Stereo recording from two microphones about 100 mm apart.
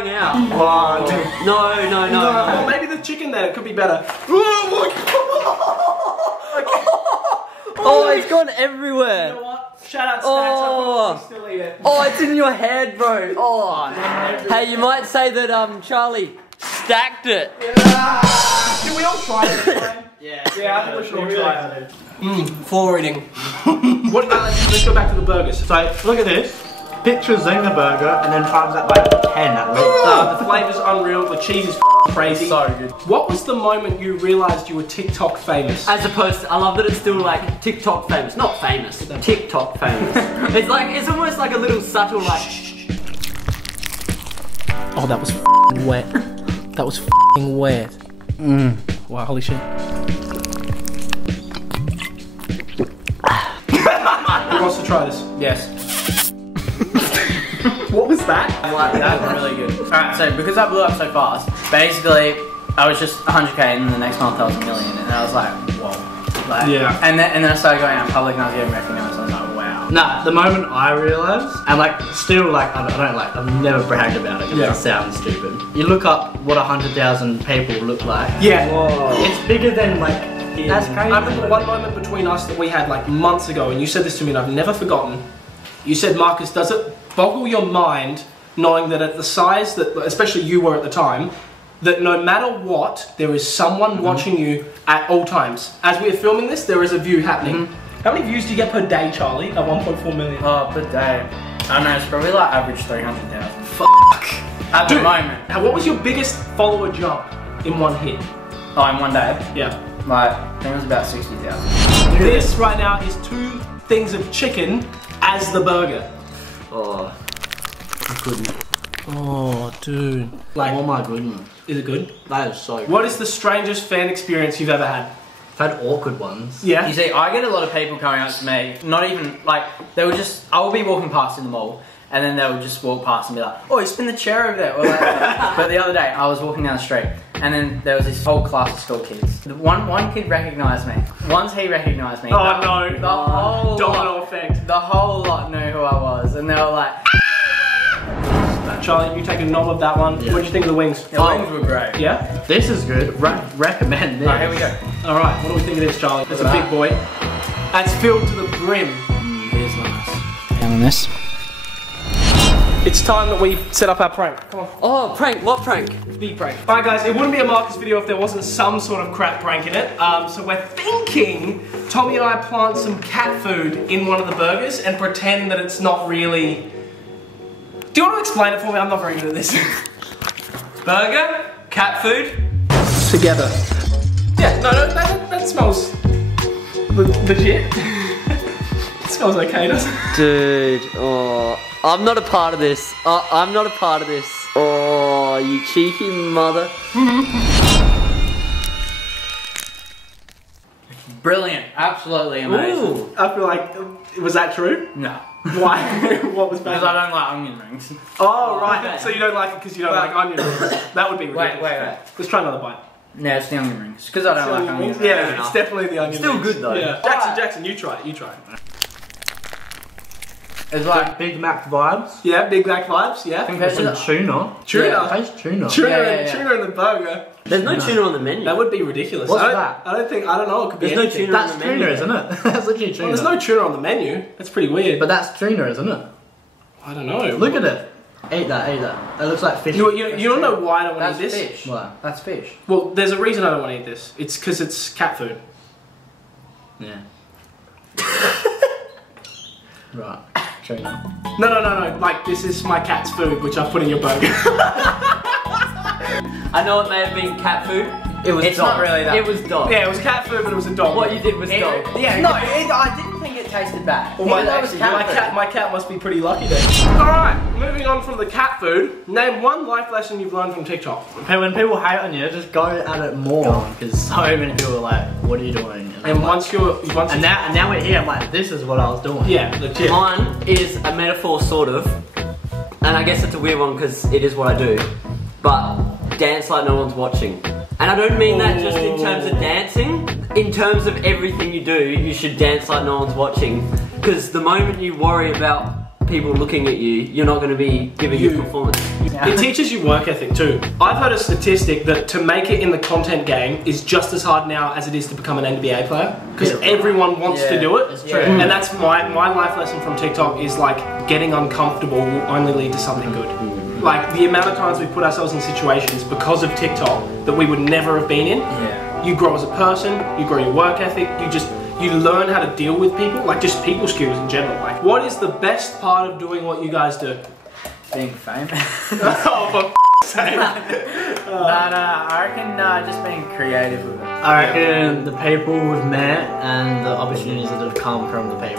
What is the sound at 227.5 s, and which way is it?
Speech, 20° right (ahead or behind).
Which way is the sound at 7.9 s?
15° right (ahead or behind).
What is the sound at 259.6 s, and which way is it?
Speech, 5° left (ahead or behind).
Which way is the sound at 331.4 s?
20° left (ahead or behind).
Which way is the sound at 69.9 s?
10° right (ahead or behind).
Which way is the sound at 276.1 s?
5° left (ahead or behind).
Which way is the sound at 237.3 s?
10° right (ahead or behind).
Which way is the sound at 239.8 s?
5° left (ahead or behind).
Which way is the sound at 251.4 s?
5° left (ahead or behind).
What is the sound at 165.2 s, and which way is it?
A man's voice, centre (ahead or behind).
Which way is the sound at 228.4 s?
5° left (ahead or behind).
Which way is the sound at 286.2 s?
20° right (ahead or behind).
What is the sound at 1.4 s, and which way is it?
Speech, 20° right (ahead or behind).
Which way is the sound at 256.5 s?
15° right (ahead or behind).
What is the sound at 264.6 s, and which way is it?
Speech, 20° left (ahead or behind).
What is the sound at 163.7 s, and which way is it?
A man's voice, 5° right (ahead or behind).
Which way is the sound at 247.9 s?
15° right (ahead or behind).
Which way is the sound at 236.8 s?
Centre (ahead or behind).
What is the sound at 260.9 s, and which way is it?
Speech, 15° right (ahead or behind).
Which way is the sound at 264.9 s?
5° left (ahead or behind).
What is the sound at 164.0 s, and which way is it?
Speech, 20° right (ahead or behind).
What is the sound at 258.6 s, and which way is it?
Speech, 25° left (ahead or behind).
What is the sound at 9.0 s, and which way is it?
Speech, 30° right (ahead or behind).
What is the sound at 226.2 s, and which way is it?
Speech, 5° left (ahead or behind).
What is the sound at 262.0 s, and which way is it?
Speech, 20° left (ahead or behind).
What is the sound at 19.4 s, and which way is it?
Speech, 25° right (ahead or behind).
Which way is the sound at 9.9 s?
15° right (ahead or behind).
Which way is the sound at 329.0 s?
5° left (ahead or behind).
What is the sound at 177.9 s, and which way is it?
A man's voice, 5° left (ahead or behind).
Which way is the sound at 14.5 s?
30° right (ahead or behind).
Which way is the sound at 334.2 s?
10° right (ahead or behind).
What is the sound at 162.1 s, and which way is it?
Music, centre (ahead or behind).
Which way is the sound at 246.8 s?
5° right (ahead or behind).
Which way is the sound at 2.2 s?
10° right (ahead or behind).